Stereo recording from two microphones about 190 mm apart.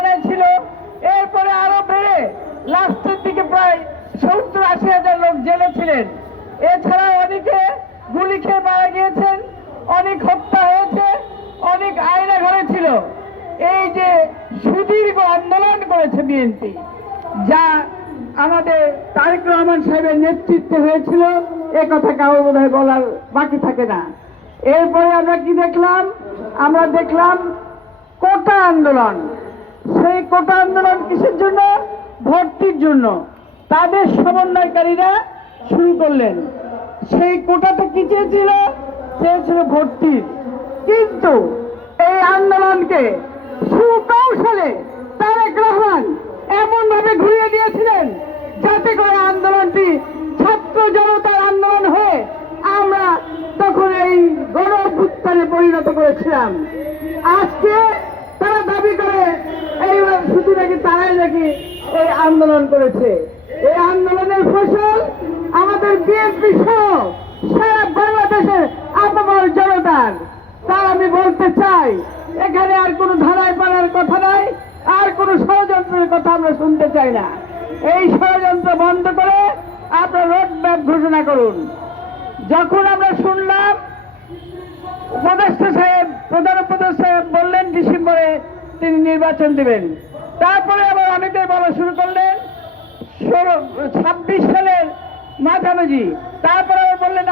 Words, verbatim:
ছিল, এরপরে আরো বেড়ে লাস্টের দিকে প্রায় সত্তর আশি হাজার লোক জেলে ছিলেন। এছাড়া অনেকে গুলি খেয়ে মারা গিয়েছেন, অনেক হত্যা হয়েছে, অনেক আয়না ঘরে ছিল। এই যে সুদীর্ঘ আন্দোলন করেছে বিএনপি, যা আমাদের তারেক রহমান সাহেবের নেতৃত্বে হয়েছিল, এ কথা কারো বোধ হয় বলার বাকি থাকে না। এরপরে আমরা কি দেখলাম? আমরা দেখলাম কোটা আন্দোলন। সেই কোটা আন্দোলন কিসের জন্য? ভর্তির জন্য। তাদের সমন্বয়কারীরা শুরু করলেন। সেই কোটাতে কি চেয়েছিল? চেয়েছিল ভর্তির। কিন্তু এই আন্দোলনকে সুকৌশলে তারেক রহমান এমন ভাবে ঘুরিয়ে দিয়েছিলেন যাতে করে আন্দোলনটি ছাত্র জনতার আন্দোলন হয়ে আমরা তখন এই গণ অভ্যুত্থানে পরিণত করেছিলাম। আজকে তারা দাবি করে এই শুধু নাকি তারাই নাকি এই আন্দোলন করেছে। এই আন্দোলনের ফসল আমাদের বিএনপি সহ সারা বাংলাদেশের আপামর জনতার। তার আমি বলতে চাই, এখানে আর কোনো ধারায় পালার কথা নাই, আর কোনো ষড়যন্ত্রের কথা আমরা শুনতে চাই না। এই ষড়যন্ত্র বন্ধ করে আপনারা রোড ম্যাপ ঘোষণা করুন। যখন আমরা শুনলাম উপদেষ্টা সাহেব, প্রধান উপদেষ্টা সাহেব বললেন ডিসেম্বরে তিনি নির্বাচন দেবেন, তারপরে আবার অনেকে বলা শুরু করলেন ছাব্বিশ সালের মাঝামাঝি, তারপরে বললেন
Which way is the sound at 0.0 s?
40° right (ahead or behind).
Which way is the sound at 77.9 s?
40° right (ahead or behind).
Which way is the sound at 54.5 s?
15° right (ahead or behind).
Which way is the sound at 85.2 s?
45° right (ahead or behind).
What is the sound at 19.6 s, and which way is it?
A man's voice, 35° right (ahead or behind).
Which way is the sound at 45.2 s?
15° right (ahead or behind).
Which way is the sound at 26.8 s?
10° right (ahead or behind).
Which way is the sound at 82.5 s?
40° right (ahead or behind).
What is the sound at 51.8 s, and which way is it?
Shofar, 35° right (ahead or behind).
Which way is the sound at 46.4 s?
35° right (ahead or behind).